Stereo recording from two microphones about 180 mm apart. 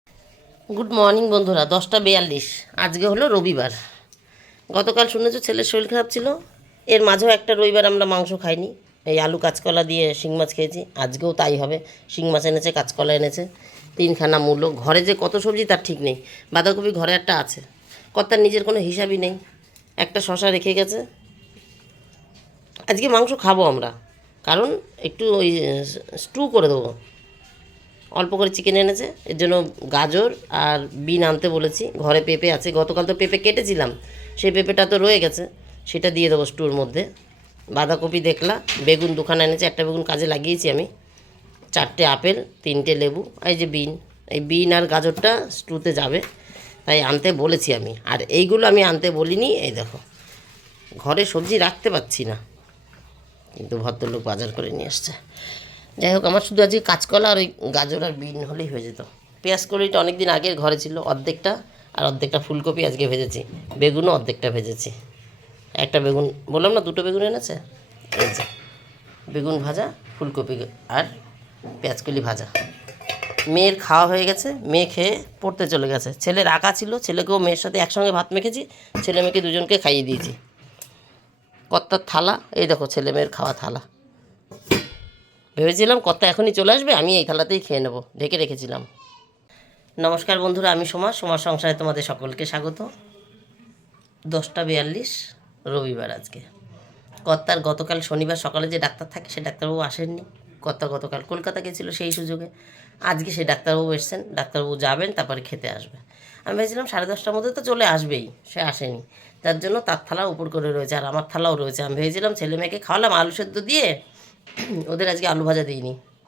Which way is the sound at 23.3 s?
10° left (ahead or behind).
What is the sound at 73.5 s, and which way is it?
Speech, 5° left (ahead or behind).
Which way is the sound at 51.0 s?
15° left (ahead or behind).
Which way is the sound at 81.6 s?
5° left (ahead or behind).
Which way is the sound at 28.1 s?
10° left (ahead or behind).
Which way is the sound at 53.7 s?
10° left (ahead or behind).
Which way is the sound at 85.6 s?
10° left (ahead or behind).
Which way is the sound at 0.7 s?
Centre (ahead or behind).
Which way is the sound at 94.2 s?
Centre (ahead or behind).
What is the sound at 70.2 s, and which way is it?
Speech, centre (ahead or behind).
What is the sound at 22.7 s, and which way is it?
Speech, 5° left (ahead or behind).